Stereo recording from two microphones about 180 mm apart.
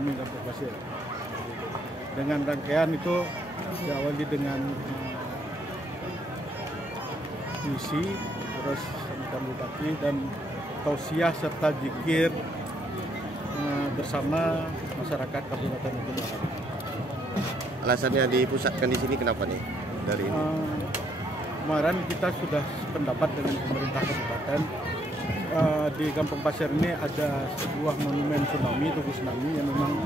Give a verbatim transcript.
Pasir. Dengan rangkaian itu diawali dengan puisi, terus sambutan bupati dan tausiah serta zikir uh, bersama masyarakat Kabupaten Luwu Barat. Alasannya dipusatkan di sini kenapa nih? Dari ini? Uh, kemarin kita sudah sependapat dengan pemerintah kabupaten. Uh, di Kampung Pasir ini ada sebuah monumen tsunami, tugu tsunami yang memang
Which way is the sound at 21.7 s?
5° left (ahead or behind).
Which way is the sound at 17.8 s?
55° right (ahead or behind).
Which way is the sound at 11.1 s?
5° left (ahead or behind).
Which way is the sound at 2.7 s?
Centre (ahead or behind).